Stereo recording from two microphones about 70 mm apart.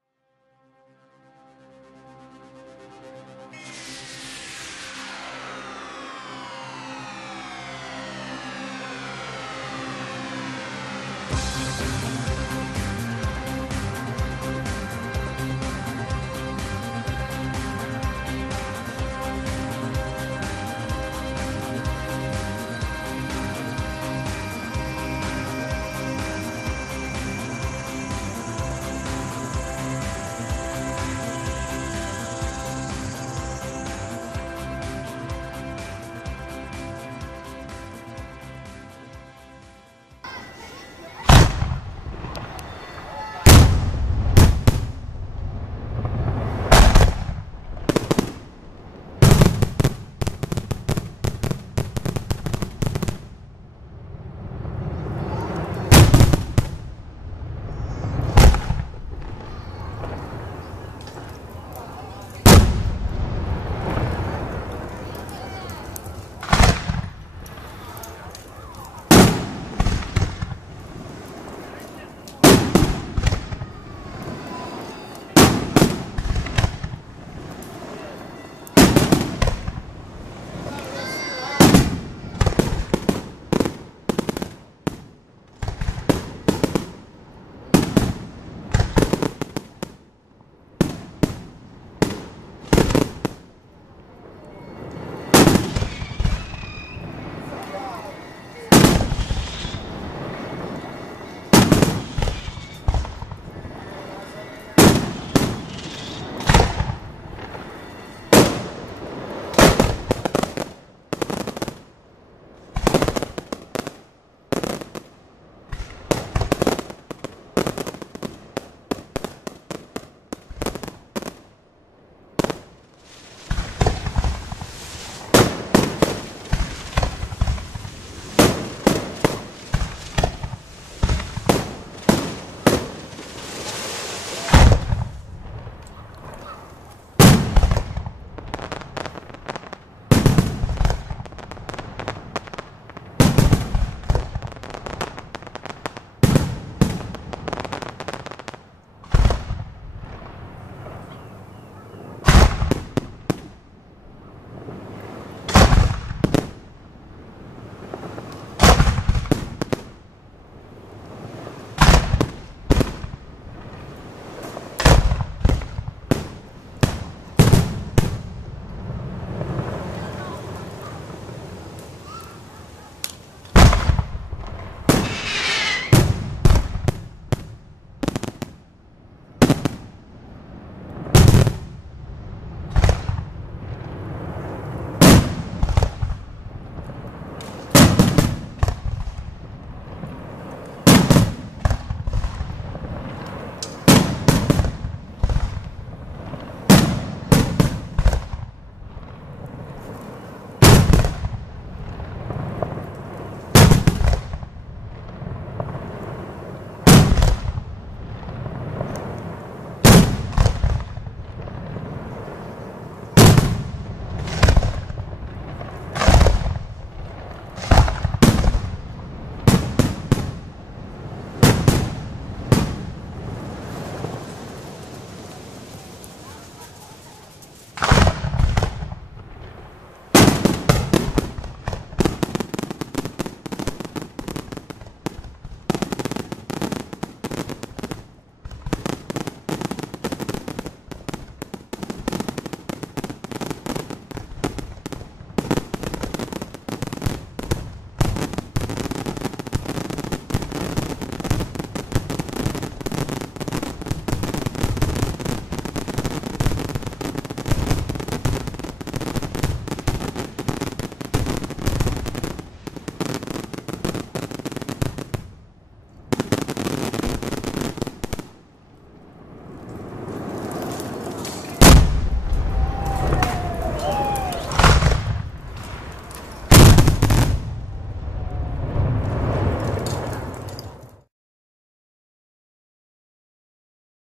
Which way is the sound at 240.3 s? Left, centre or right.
Centre.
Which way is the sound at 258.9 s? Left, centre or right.
Centre.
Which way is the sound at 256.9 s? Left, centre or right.
Centre.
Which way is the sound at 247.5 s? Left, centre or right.
Centre.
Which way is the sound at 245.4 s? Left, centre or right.
Centre.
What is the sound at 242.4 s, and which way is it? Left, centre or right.
Fireworks, centre.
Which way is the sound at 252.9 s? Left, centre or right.
Centre.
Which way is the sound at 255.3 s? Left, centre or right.
Centre.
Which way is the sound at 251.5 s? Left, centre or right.
Centre.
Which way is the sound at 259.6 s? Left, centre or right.
Centre.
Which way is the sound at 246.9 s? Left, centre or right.
Centre.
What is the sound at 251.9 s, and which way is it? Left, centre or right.
Fireworks, centre.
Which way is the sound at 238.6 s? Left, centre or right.
Centre.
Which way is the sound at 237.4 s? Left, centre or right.
Centre.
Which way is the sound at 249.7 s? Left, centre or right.
Centre.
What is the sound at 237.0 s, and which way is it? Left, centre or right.
Fireworks, centre.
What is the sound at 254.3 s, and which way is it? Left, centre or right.
Fireworks, centre.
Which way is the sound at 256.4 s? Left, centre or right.
Centre.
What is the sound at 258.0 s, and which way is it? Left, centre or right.
Fireworks, centre.